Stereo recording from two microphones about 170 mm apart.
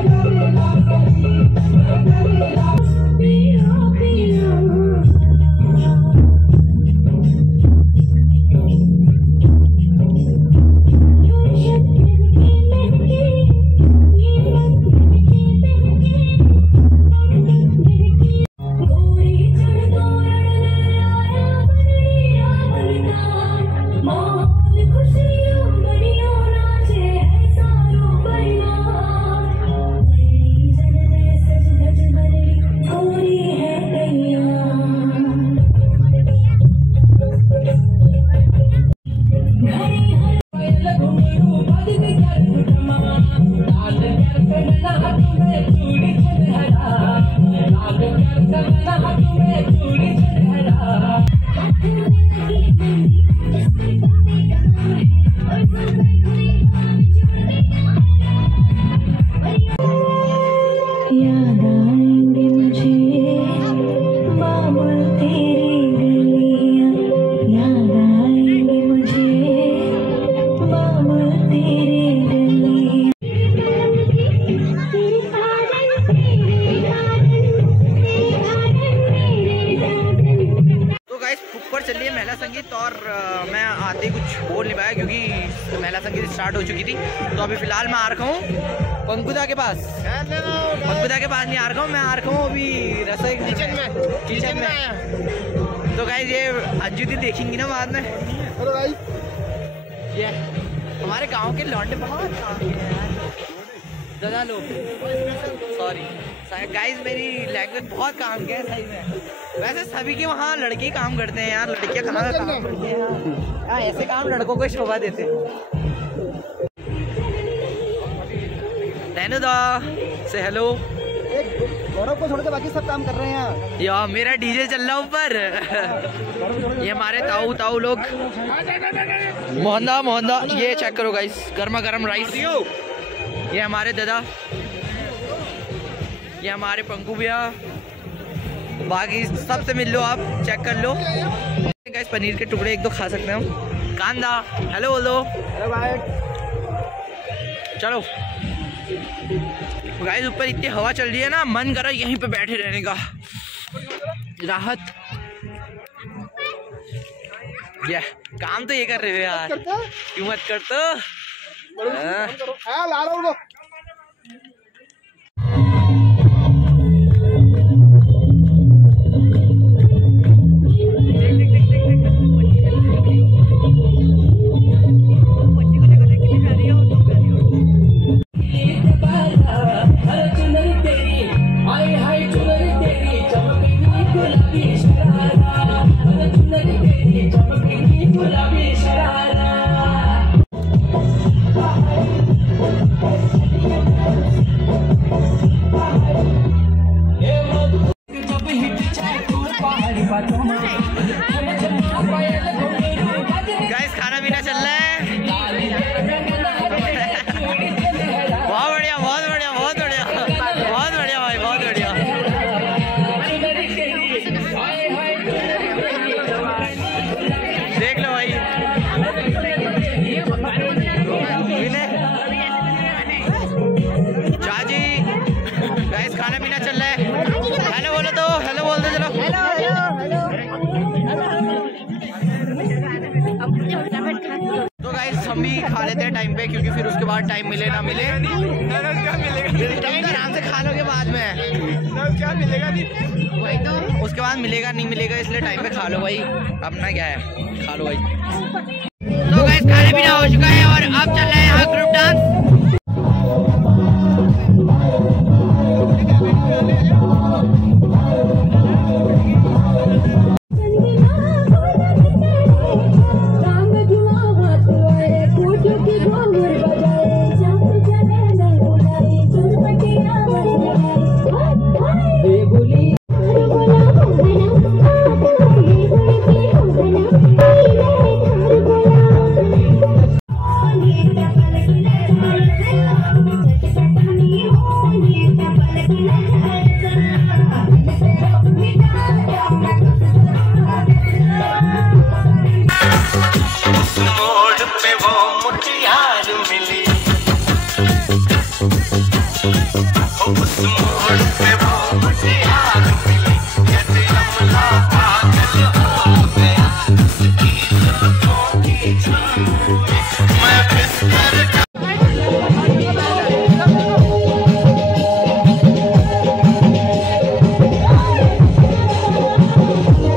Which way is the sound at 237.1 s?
10° left (ahead or behind).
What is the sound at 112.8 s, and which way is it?
Speech, 40° right (ahead or behind).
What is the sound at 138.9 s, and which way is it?
A man's voice, 5° right (ahead or behind).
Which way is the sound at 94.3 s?
30° left (ahead or behind).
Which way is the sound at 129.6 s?
25° right (ahead or behind).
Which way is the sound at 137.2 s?
Centre (ahead or behind).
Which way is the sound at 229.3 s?
20° right (ahead or behind).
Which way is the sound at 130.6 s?
5° right (ahead or behind).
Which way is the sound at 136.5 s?
5° left (ahead or behind).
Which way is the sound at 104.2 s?
30° left (ahead or behind).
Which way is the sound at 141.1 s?
30° right (ahead or behind).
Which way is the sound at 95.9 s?
Centre (ahead or behind).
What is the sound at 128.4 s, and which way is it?
Speech, 55° left (ahead or behind).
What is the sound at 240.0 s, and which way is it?
Chatter, 55° left (ahead or behind).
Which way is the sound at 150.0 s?
5° left (ahead or behind).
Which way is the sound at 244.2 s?
5° left (ahead or behind).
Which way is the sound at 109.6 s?
20° left (ahead or behind).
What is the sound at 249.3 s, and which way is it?
Music, centre (ahead or behind).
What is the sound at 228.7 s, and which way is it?
Music, 10° right (ahead or behind).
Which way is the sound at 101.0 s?
15° left (ahead or behind).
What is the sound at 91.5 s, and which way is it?
Music, 10° left (ahead or behind).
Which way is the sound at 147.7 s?
5° left (ahead or behind).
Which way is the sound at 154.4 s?
15° left (ahead or behind).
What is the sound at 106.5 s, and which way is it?
Speech, 5° left (ahead or behind).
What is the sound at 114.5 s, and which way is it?
Speech, 5° right (ahead or behind).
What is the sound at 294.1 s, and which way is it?
Music, centre (ahead or behind).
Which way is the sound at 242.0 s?
10° left (ahead or behind).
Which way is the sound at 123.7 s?
Centre (ahead or behind).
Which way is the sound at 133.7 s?
Centre (ahead or behind).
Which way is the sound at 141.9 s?
Centre (ahead or behind).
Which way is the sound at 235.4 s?
10° left (ahead or behind).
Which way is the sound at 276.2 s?
5° left (ahead or behind).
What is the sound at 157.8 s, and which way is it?
A man's voice, 10° left (ahead or behind).